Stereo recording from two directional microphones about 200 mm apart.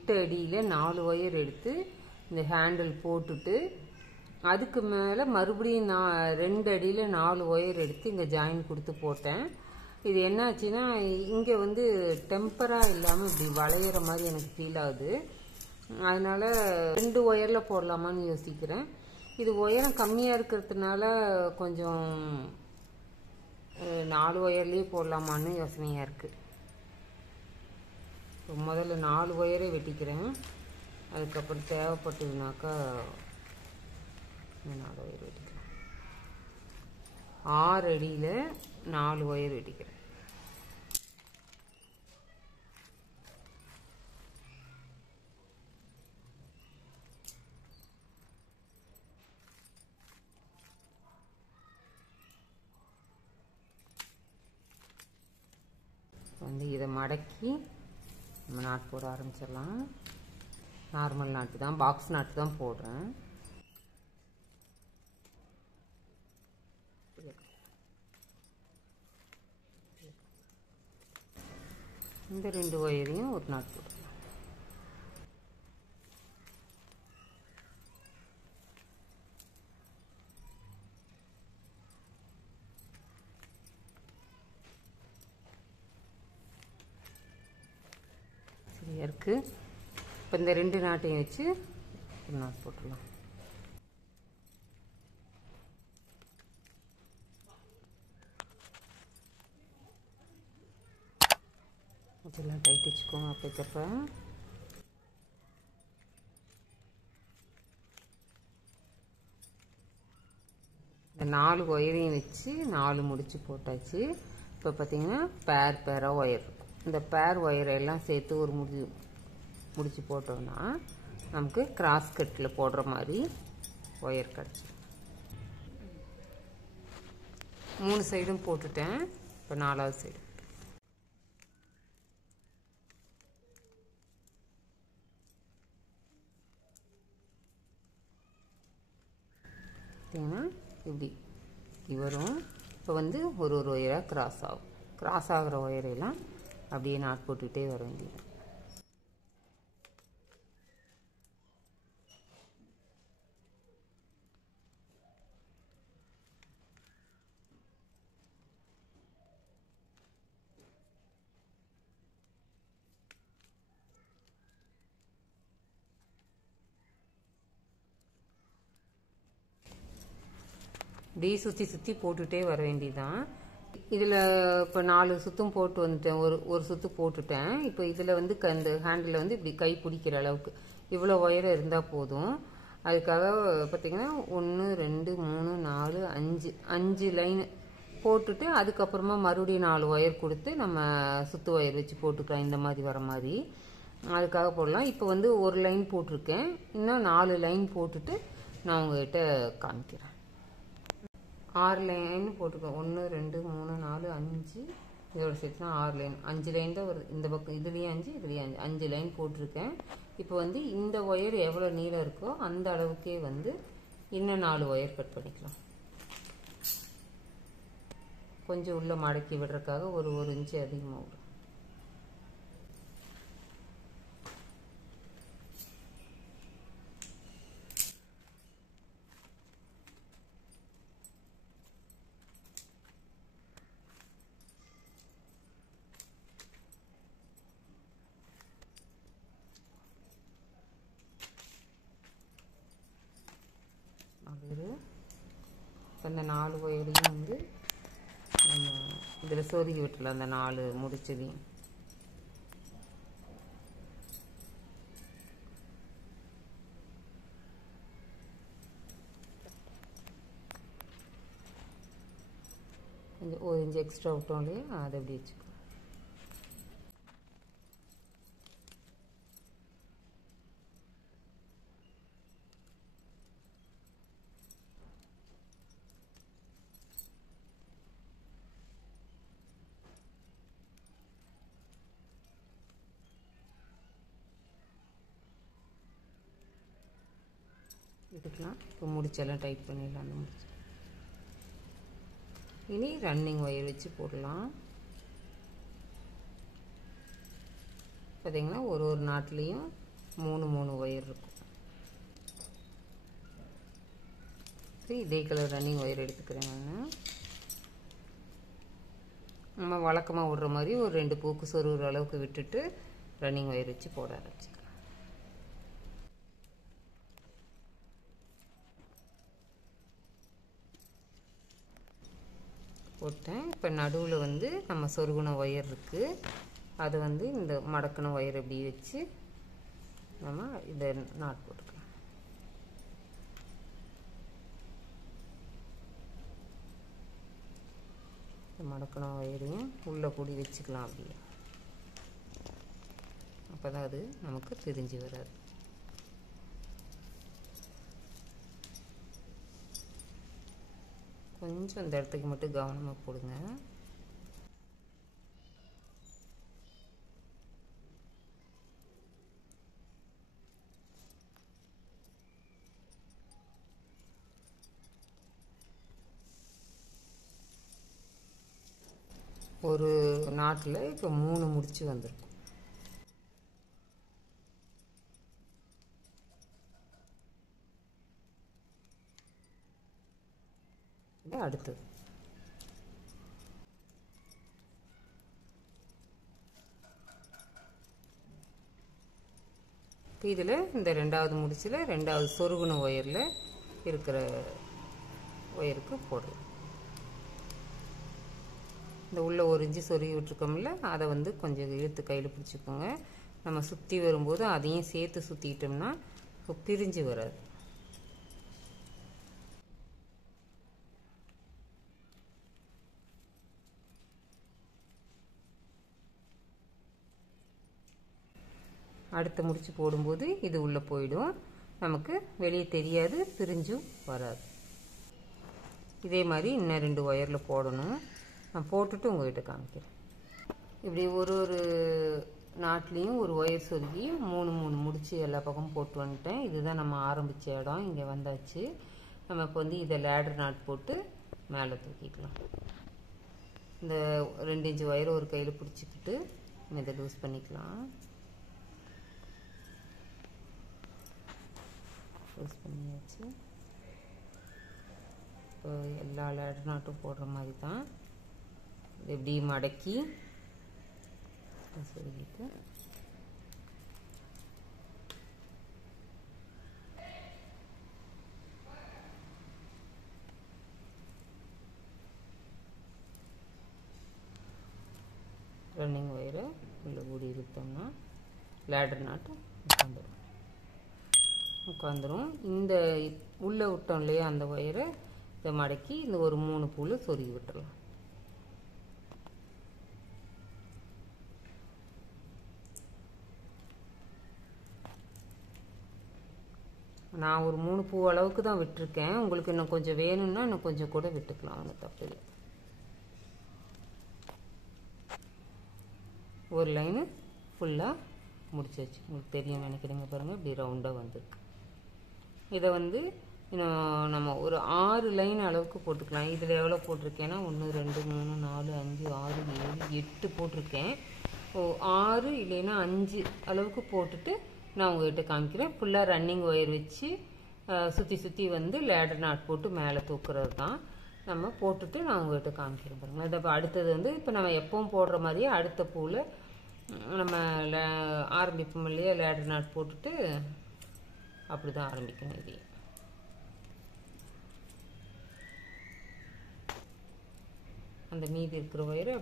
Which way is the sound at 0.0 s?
15° right (ahead or behind).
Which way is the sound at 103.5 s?
20° right (ahead or behind).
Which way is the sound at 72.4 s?
5° right (ahead or behind).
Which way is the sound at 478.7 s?
20° right (ahead or behind).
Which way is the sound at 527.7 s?
20° right (ahead or behind).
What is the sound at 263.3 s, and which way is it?
A woman's voice, 20° right (ahead or behind).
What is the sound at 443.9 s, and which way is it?
Speech, 15° right (ahead or behind).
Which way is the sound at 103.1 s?
30° right (ahead or behind).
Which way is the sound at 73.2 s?
20° right (ahead or behind).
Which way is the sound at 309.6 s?
10° right (ahead or behind).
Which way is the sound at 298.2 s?
15° right (ahead or behind).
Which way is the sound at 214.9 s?
20° right (ahead or behind).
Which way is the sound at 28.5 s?
25° right (ahead or behind).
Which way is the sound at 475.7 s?
20° right (ahead or behind).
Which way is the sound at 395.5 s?
10° right (ahead or behind).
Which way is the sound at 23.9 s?
20° right (ahead or behind).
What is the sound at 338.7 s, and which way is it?
Speech, 5° right (ahead or behind).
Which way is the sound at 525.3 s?
25° right (ahead or behind).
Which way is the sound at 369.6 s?
10° right (ahead or behind).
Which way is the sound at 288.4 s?
15° right (ahead or behind).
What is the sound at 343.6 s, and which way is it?
Speech, 5° right (ahead or behind).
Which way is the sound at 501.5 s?
20° right (ahead or behind).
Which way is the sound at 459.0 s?
20° right (ahead or behind).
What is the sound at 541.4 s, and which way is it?
A woman's voice, 25° right (ahead or behind).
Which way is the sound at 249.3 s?
15° right (ahead or behind).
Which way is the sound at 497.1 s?
10° right (ahead or behind).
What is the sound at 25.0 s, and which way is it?
Speech, centre (ahead or behind).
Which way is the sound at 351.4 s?
10° right (ahead or behind).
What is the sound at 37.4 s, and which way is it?
Speech, 15° right (ahead or behind).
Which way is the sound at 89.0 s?
Centre (ahead or behind).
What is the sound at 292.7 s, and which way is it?
Speech, 15° right (ahead or behind).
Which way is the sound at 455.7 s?
20° right (ahead or behind).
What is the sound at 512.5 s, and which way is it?
A woman's voice, 25° right (ahead or behind).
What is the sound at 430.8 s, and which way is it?
Speech, 15° right (ahead or behind).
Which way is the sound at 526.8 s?
35° right (ahead or behind).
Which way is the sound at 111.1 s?
15° right (ahead or behind).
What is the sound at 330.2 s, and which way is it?
Speech, 15° right (ahead or behind).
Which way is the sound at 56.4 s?
20° right (ahead or behind).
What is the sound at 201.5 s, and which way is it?
A woman's voice, 15° right (ahead or behind).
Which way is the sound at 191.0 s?
20° right (ahead or behind).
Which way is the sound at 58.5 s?
15° right (ahead or behind).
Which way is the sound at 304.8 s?
15° right (ahead or behind).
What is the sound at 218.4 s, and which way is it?
A woman's voice, 20° right (ahead or behind).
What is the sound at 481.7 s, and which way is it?
Speech, 30° right (ahead or behind).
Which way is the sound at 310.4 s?
15° right (ahead or behind).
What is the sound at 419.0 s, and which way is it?
Speech, 15° right (ahead or behind).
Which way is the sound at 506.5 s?
25° right (ahead or behind).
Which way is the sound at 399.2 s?
10° right (ahead or behind).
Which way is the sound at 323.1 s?
5° right (ahead or behind).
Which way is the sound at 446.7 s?
20° right (ahead or behind).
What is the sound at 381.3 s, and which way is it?
Speech, 15° right (ahead or behind).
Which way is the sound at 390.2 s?
10° right (ahead or behind).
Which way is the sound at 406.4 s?
15° right (ahead or behind).